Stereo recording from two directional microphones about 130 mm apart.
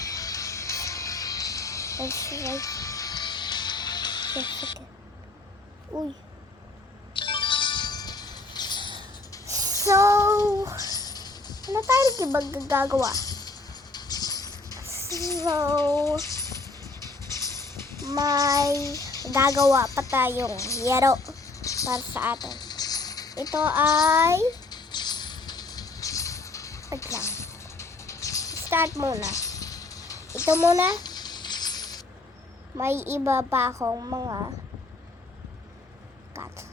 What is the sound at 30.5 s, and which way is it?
A woman's voice, 20° left (ahead or behind).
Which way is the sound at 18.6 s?
25° left (ahead or behind).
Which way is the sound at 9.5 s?
30° right (ahead or behind).